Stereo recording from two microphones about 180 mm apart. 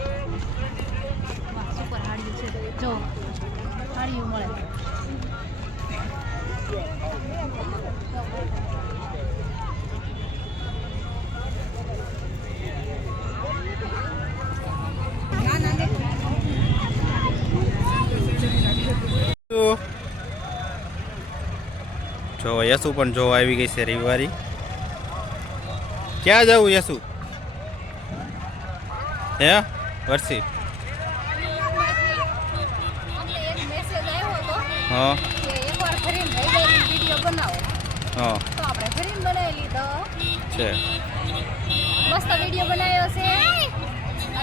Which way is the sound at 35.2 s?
45° right (ahead or behind).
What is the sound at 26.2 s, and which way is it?
Speech, 5° left (ahead or behind).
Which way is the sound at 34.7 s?
40° right (ahead or behind).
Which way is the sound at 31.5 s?
30° right (ahead or behind).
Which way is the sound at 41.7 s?
40° right (ahead or behind).